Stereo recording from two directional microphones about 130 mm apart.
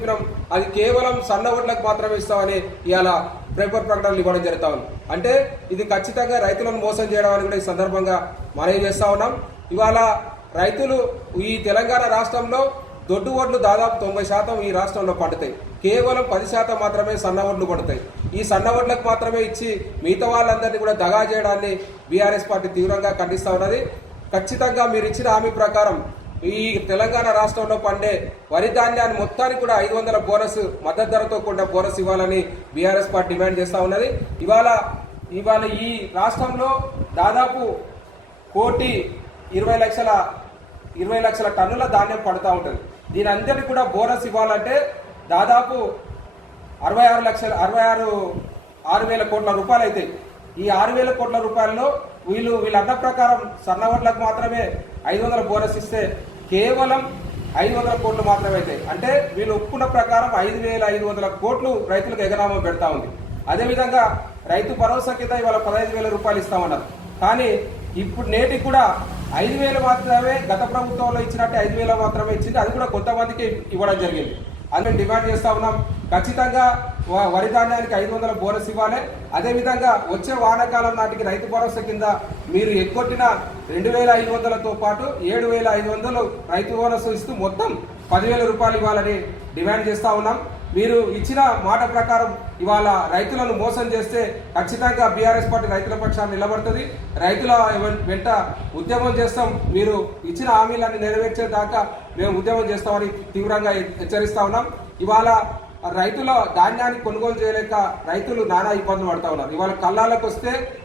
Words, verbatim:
అది కేవలం సన్న ఓట్లకు మాత్రమే ఇస్తామని ఇవాళ పేపర్ ప్రకటనలు ఇవ్వడం జరుగుతా ఉంది. అంటే ఇది ఖచ్చితంగా రైతులను మోసం చేయడం అని కూడా ఈ సందర్భంగా మనవి చేస్తా ఉన్నాం. ఇవాళ రైతులు ఈ తెలంగాణ రాష్ట్రంలో దొడ్డు ఓట్లు దాదాపు తొంభై శాతం ఈ రాష్ట్రంలో పండుతాయి. కేవలం పది శాతం మాత్రమే సన్న ఓట్లు పడతాయి. ఈ సన్న ఓట్లకు మాత్రమే ఇచ్చి మిగతా వాళ్ళందరినీ కూడా దగా చేయడాన్ని బీఆర్ఎస్ పార్టీ తీవ్రంగా ఖండిస్తూ ఉన్నది. ఖచ్చితంగా మీరు ఇచ్చిన హామీ ప్రకారం ఈ తెలంగాణ రాష్ట్రంలో పండే వరి ధాన్యాన్ని మొత్తానికి కూడా ఐదు వందల బోనస్ మద్దతు ధరతో కూడా బోనస్ ఇవ్వాలని బీఆర్ఎస్ పార్టీ డిమాండ్ చేస్తూ ఉన్నది. ఇవాళ ఇవాళ ఈ రాష్ట్రంలో దాదాపు కోటి ఇరవై లక్షల ఇరవై లక్షల టన్నుల ధాన్యం పడుతూ ఉంటుంది. దీని అందరికీ కూడా బోనస్ ఇవ్వాలంటే దాదాపు అరవై ఆరు లక్షల అరవై ఆరు ఆరు వేల కోట్ల రూపాయలు అవుతాయి. ఈ ఆరు వేల కోట్ల రూపాయల్లో వీళ్ళు వీళ్ళ అన్న ప్రకారం సన్న ఓట్లకు మాత్రమే ఐదు వందల బోనస్ ఇస్తే కేవలం ఐదు వందల కోట్లు మాత్రమే అవుతాయి. అంటే వీళ్ళు ఒప్పుకున్న ప్రకారం ఐదు వేల ఐదు వందల కోట్లు రైతులకు ఎగనామం పెడతా ఉంది. అదేవిధంగా రైతు భరోసా కింద ఇవాళ పదహైదు వేల రూపాయలు ఇస్తామన్నారు. కానీ ఇప్పుడు నేటికి కూడా ఐదు వేలు మాత్రమే గత ప్రభుత్వంలో ఇచ్చినట్టే ఐదు వేల మాత్రమే ఇచ్చింది. అది కూడా కొంతమందికి ఇవ్వడం జరిగింది. అని డిమాండ్ చేస్తా ఉన్నాం. ఖచ్చితంగా వరి ధాన్యానికి ఐదు వందల బోనస్ ఇవ్వాలి. అదేవిధంగా వచ్చే వానాకాలం నాటికి రైతు భరోసా కింద మీరు ఎగ్గొట్టిన రెండు వేల ఐదు వందలతో పాటు ఏడు వేల ఐదు వందలు రైతు బోనస్ ఇస్తూ మొత్తం పదివేల రూపాయలు ఇవ్వాలని డిమాండ్ చేస్తూ ఉన్నాం. మీరు ఇచ్చిన మాట ప్రకారం ఇవాళ రైతులను మోసం చేస్తే ఖచ్చితంగా బీఆర్ఎస్ పార్టీ రైతుల పక్షాన్ని నిలబడుతుంది. రైతుల వెంట ఉద్యమం చేస్తాం. మీరు ఇచ్చిన హామీలన్నీ నెరవేర్చేదాకా మేము ఉద్యమం చేస్తామని తీవ్రంగా హెచ్చరిస్తా ఉన్నాం. ఇవాళ రైతుల ధాన్యాన్ని కొనుగోలు చేయలేక రైతులు నానా ఇబ్బందులు పడతా ఉన్నారు. ఇవాళ కళ్ళాలకు వస్తే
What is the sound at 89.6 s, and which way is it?
A man's voice, 20° left (ahead or behind).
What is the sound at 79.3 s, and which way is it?
A man's voice, 25° left (ahead or behind).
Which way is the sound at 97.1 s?
25° left (ahead or behind).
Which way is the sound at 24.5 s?
25° left (ahead or behind).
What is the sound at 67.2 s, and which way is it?
A woman's voice, 20° left (ahead or behind).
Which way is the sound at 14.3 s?
Centre (ahead or behind).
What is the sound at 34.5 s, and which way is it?
A man's voice, 20° left (ahead or behind).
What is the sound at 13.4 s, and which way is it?
A man's voice, 25° left (ahead or behind).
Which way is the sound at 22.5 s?
25° left (ahead or behind).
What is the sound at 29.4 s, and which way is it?
A man's voice, 15° left (ahead or behind).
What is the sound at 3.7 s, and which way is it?
A man's voice, 25° left (ahead or behind).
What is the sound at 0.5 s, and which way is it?
A man's voice, 15° left (ahead or behind).